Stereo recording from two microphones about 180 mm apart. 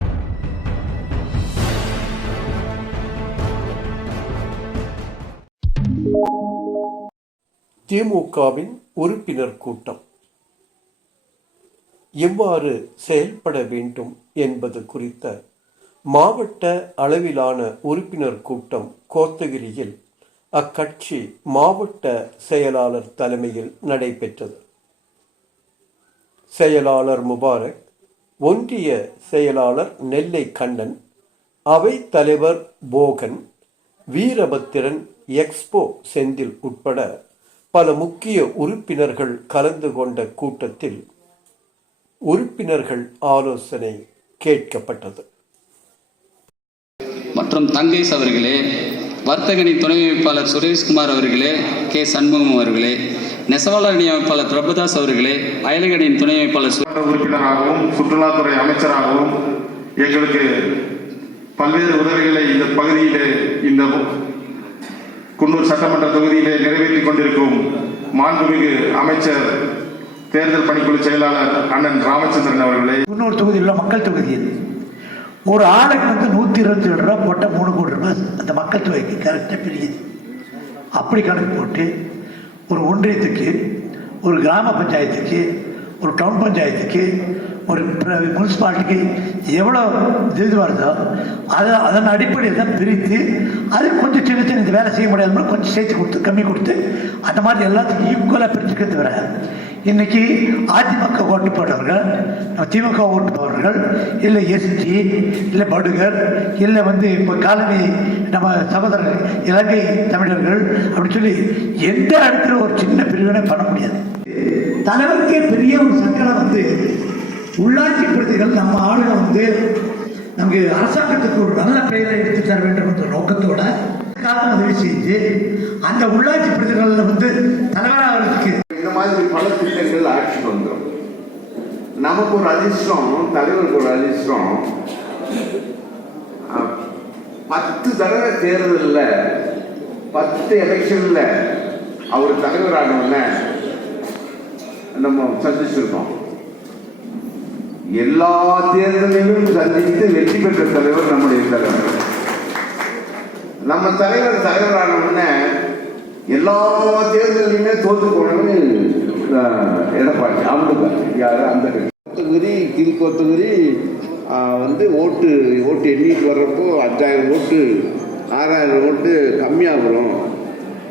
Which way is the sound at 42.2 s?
35° right (ahead or behind).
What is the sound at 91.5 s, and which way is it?
A man's voice, 65° right (ahead or behind).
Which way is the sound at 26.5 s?
35° right (ahead or behind).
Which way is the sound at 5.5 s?
Centre (ahead or behind).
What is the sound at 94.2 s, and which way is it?
A man's voice, 70° right (ahead or behind).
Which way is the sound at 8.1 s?
35° right (ahead or behind).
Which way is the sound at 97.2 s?
65° right (ahead or behind).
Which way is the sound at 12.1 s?
35° right (ahead or behind).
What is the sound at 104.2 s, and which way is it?
A man's voice, 75° right (ahead or behind).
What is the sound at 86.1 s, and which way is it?
A man's voice, 65° right (ahead or behind).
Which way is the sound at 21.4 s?
35° right (ahead or behind).